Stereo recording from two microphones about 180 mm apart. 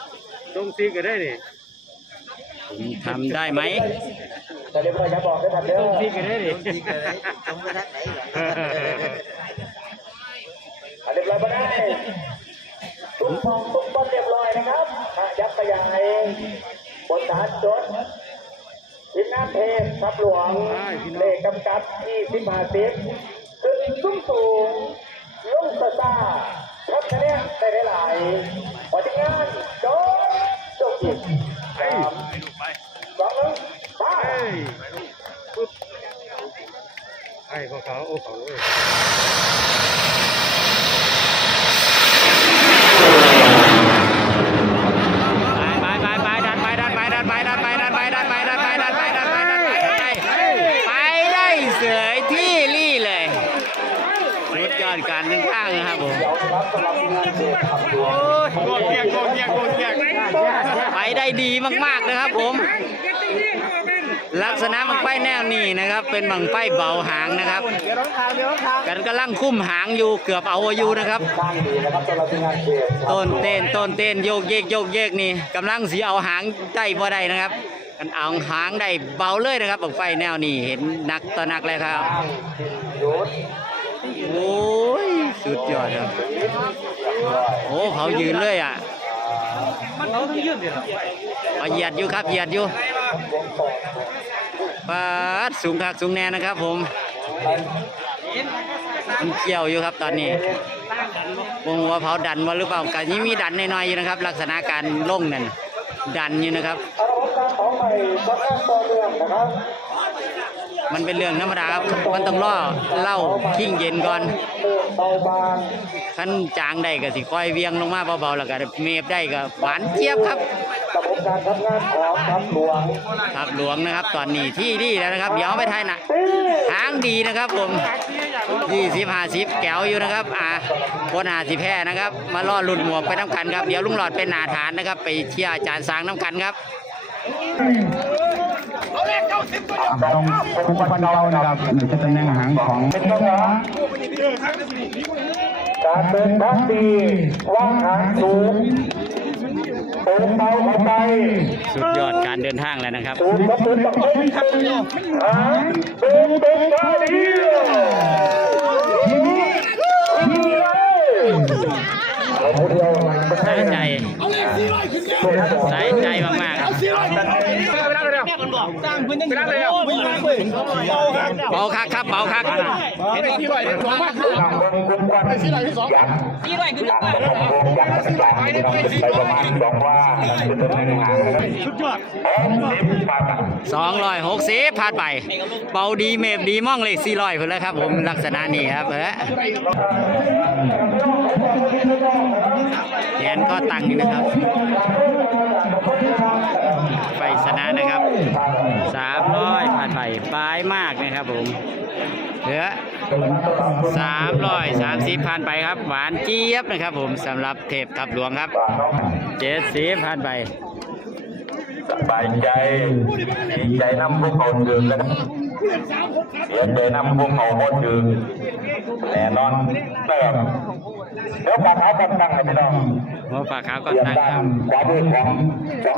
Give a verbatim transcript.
ต้องซีก็ได้เนี่ยคุณทำได้ไหมต้องซีก็ได้เนี่ยต้องไปทางไหนเรียบร้อยไปได้ทุกฟองทุกต้นเรียบร้อยนะครับยับไปอย่างไรบนฐานจดทีมงานเทพทับหลวงเลขกำกับที่สิบห้าสิบขึ้นสูงสูงลุ่มซาซาทับคะแนนได้หลายพอทีมงานจดจบอีกสามสองหนึ่งไปปุ๊บไอ้พวกเขาโอ้เขาเลยการเดินทางนะครับผมไปได้ดีมากๆนะครับผมลักษณะบังไฟแนวนี้นะครับเป็นบังไฟเบาหางนะครับกันกำลังคุ้มหางอยู่เกือบเอาอยู่นะครับต้นเต้นต้นเต้นโยกเยกโยกเยกนี่กำลังสีเอาหางได้บ่ได้นะครับกันเอาหางได้เบาเลยนะครับบังไฟแนวนี้เห็นนักต่อนักเลยครับโอ้ยสุดยอดครับโอ้เขายืนเลยอ่ะมันเขาต้องยืนเดี๋ยวเหยียดอยู่ครับเหยียดอยู่ปาดสูงคักสูงแน่นะครับผมเกี่ยวอยู่ครับตอนนี้วงหัวเผาดันมาหรือเปล่ากันนี้มีดันน้อยๆอยู่นะครับลักษณะการล่งนั่นดันอยู่นะครับมันเป็นเรื่องธรรมดาครับมันต้องล่อเหล้าขิ้งเย็นก่อนขั้นจางได้ก็สิค่อยเวียงลงมาเบาๆแล้วก็เมฟได้ก็หวานเจี๊ยบครับระบบการทำงานของทัพหลวงทัพหลวงนะครับตอนนี้ที่ดีแล้วนะครับเดี๋ยวไปไทยนะหางดีนะครับผมยี่สิบห้าสิบแก้วอยู่นะครับอ่าคนหาสิแพ้นะครับมาล่อลุ่นหมวกไปน้ำกันครับเดี๋ยวลุงหลอดเป็นหนาฐานนะครับไปเชียร์อาจารย์สางน้ำกันครับต้องคู่ปันเรานะครับหรือจะเป็นแนวหางของเป็นต้นนะการเดินทัพดีว่างหางสูงโป่งเบาเข้าไปสุดยอดการเดินทางแล้วนะครับสูงกระตุ้นตะเกียบหางสูงตรงมาดีใส่ใจใส่ใจมากๆเบาคักครับเบาคักที่ไหนที่สองที่ไหนที่สองที่ไหนคือสองร้อยหกสิบผ่านไปเบาดีเมฟดีม่องเลยสี่ร้อยเพื่อนแล้วครับผมลักษณะนี้ครับเออแขนก็ตั้งนะครับไฟชนะนะครับสามร้อยผ่านไปปลายมากนะครับผมเหลือสามร้อยสามสิบผ่านไปครับหวานเจี๊ยบนะครับผมสำหรับเทพทับหลวงครับเจ็ดสิบผ่านไปสบายใจดีใจน้ำพวกเขาดื่มแล้วเสียใจน้ำพวกเขาหมดดื่มแน่นอนนะครับเดี๋ยวปากขาวก็ตั้งให้พี่น้องเดี๋ยวปากขาวก็ตั้งครับ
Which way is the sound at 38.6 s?
Centre (ahead or behind).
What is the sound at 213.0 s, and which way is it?
Speech, 55° left (ahead or behind).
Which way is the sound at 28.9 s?
40° right (ahead or behind).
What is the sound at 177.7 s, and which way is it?
Speech, 55° left (ahead or behind).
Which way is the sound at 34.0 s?
50° right (ahead or behind).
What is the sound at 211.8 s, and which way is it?
A man's voice, 35° left (ahead or behind).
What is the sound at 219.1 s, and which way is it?
A man's voice, 30° left (ahead or behind).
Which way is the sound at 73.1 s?
Centre (ahead or behind).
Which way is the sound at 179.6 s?
50° left (ahead or behind).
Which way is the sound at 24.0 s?
35° right (ahead or behind).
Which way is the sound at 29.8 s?
50° right (ahead or behind).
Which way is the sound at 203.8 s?
Centre (ahead or behind).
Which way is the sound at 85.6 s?
Centre (ahead or behind).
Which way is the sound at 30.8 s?
45° right (ahead or behind).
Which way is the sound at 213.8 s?
30° left (ahead or behind).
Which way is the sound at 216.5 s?
30° left (ahead or behind).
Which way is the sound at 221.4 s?
45° left (ahead or behind).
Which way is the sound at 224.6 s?
60° left (ahead or behind).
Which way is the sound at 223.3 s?
Centre (ahead or behind).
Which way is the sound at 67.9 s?
15° left (ahead or behind).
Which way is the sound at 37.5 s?
10° left (ahead or behind).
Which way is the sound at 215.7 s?
60° left (ahead or behind).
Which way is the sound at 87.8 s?
Centre (ahead or behind).